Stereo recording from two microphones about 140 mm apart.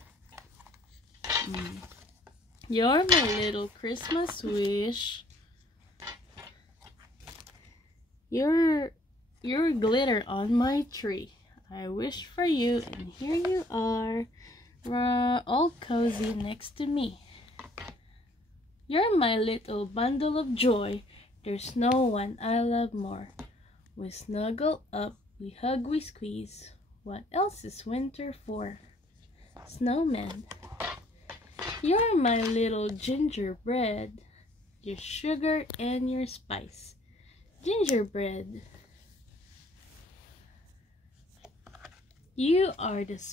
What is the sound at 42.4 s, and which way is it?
A woman's voice, 50° left (ahead or behind).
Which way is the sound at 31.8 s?
50° left (ahead or behind).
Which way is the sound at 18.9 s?
40° left (ahead or behind).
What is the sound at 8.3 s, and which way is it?
Speech, 25° left (ahead or behind).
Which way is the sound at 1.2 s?
25° right (ahead or behind).